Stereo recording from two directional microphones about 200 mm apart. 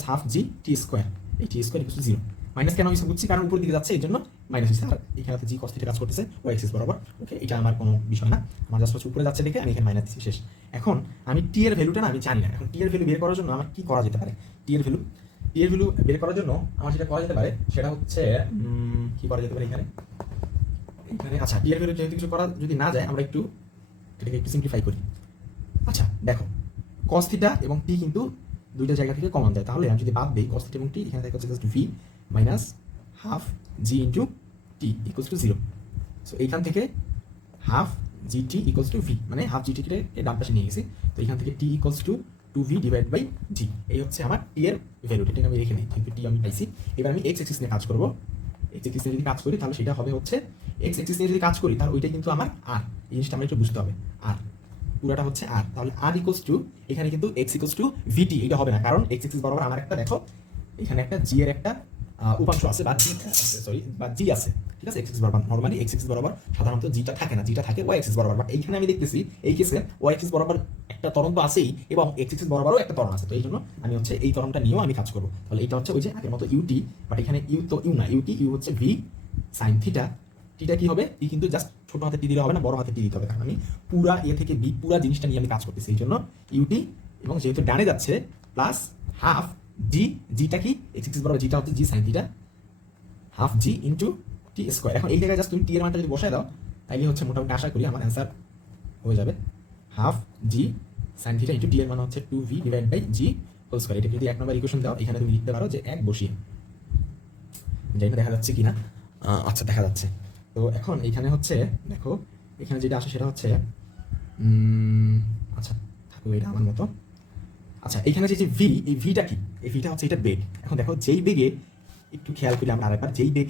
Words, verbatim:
Half জি টি square, এই টি square equal to zero. Minus কেন হয়েছে বুঝছি, কারণ উপর দিকে যাচ্ছে এই জন্য মাইনাস হয়েছে। আর এখানে জি কস থিটা কাজ করতেছে ওয়াই এক্সিস বরাবর। ওকে, এটা আমার কোনো বিষয় না, আমার জাস্ট হচ্ছে উপরে যাচ্ছে দেখে আমি এখানে মাইনাস দিচ্ছি, শেষ। এখন আমি টি এর ভ্যালুটা না আমি জানি না, এখন টি এর ভ্যালু বের করার জন্য আমার কি করা যেতে পারে? টি এর ভ্যালু টি এর ভ্যালু বের করার জন্য আমার যেটা করা যেতে পারে সেটা হচ্ছে কি করা যেতে পারে এখানে এখানে আচ্ছা, টি এর ভ্যালু যেহেতু কিছু করা যদি না যায়, আমরা একটু এটাকে একটু সিম্পলিফাই করি। আচ্ছা দেখো, কস থিটা এবং টি কিন্তু দুইটা জায়গা থেকে কমন যায়, তাহলে আমি যদি বাদ দিই কস থিটা এবং টি, এখানে দেখা যাচ্ছে just V minus half G into T equals to zero. So এইখান থেকে half G T equals to V, মানে হাফ জি টিকে ডান পাশে নিয়ে গেছি, তো এখান থেকে টি equals to two V divide by জি। এই হচ্ছে আমার টি এর ভ্যালু, এটাকে আমি রেখে দিই, কিন্তু টি আমি পাইছি। এবার আমি এক্স এক্সিস নিয়ে কাজ করবো। এক্স এক্সিস নিয়ে যদি কাজ করি তাহলে সেটা হবে হচ্ছে এক্স এক্সিস নিয়ে যদি কাজ করি তাহলে ওইটা কিন্তু আমার আর, এই জিনিসটা আমরা একটু বুঝতে হবে, আর পুরাটা হচ্ছে আর, তাহলে আর ইকুয়ালস টু এখানে কিন্তু এক্স ইকুয়ালস টু ভিটি, এটা হবে না, কারণ এক্স এক্সিস বরাবর আমার একটা দেখো এখানে একটা জি এর একটা উপাংশ আছে বা জি সরি বা জি আছে, ঠিক আছে। এক্স এক্সিস বরাবর নরমালি এক্স এক্সিস বরাবর সাধারণত জিটা থাকে না, জিটা থাকে ওয়াই এক্সিস বরাবর, বাট এইখানে আমি দেখতেছি এই কেসে ওয়াই এক্সিস বরাবর একটা ত্বরণ তো আছেই এবং এক্স এক্সিস বরাবরও একটা ত্বরণ আছে, তো এই জন্য আমি হচ্ছে এই ত্বরণটা নিয়েও আমি কাজ করবো। তাহলে এটা হচ্ছে ওই যে আগের মতো ইউটি, বাট এখানে ইউ তো ইউ না, ইউটি ইউ হচ্ছে ভি সাইন থিটা, টিটা কি হবে, ই কিন্তু জাস্ট ছোট হাতে টি দিলে হবে না, বড় হাতে টি দিতে হবে, কারণ আমি পুরা এ থেকে বি পুরা জিনিসটা নিয়ে আমি কাজ করতেছি, এই জন্য ইউটি এবং যেহেতু ডানে যাচ্ছে প্লাস হাফ জি, জিটা কি এক্স এক্সিস বরাবর জিটা হচ্ছে জি সাইন থিটা হাফ জি ইন্টু টি স্কোয়ার। এখন এই জায়গায় জাস্ট তুমি টি এর মানটা যদি বসায় দাও তাইলে হচ্ছে মোটামুটি আশা করি আমার অ্যান্সার হয়ে যাবে হাফ জি সাইন থিটা ইন্টু টি এর মান হচ্ছে two V divide by G whole square. এটা যদি এক নম্বর ইকুয়েশন দাও এখানে তুমি লিখতে পারো যে এক বসিয়ে, জানি না দেখা যাচ্ছে কিনা, আচ্ছা দেখা যাচ্ছে। তো এখন এখানে হচ্ছে দেখো এখানে যেটা আসে সেটা হচ্ছে আচ্ছা থাকো এটা আমার মতো। আচ্ছা এখানে যে ভি, এই ভিটা কি, এই ভিটা হচ্ছে এটা বেগ। এখন দেখো যেই বেগে একটু খেয়াল করি আমরা আরেকবার, যেই বেগে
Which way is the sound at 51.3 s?
25° left (ahead or behind).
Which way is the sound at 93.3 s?
30° left (ahead or behind).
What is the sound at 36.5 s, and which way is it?
Speech, 15° left (ahead or behind).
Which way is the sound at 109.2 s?
55° left (ahead or behind).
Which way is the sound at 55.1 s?
35° left (ahead or behind).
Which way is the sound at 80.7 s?
25° left (ahead or behind).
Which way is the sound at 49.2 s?
25° left (ahead or behind).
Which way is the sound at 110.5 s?
25° left (ahead or behind).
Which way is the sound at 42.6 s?
20° left (ahead or behind).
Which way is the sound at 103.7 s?
25° left (ahead or behind).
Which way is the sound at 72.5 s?
25° left (ahead or behind).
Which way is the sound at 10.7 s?
20° left (ahead or behind).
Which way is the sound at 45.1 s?
25° left (ahead or behind).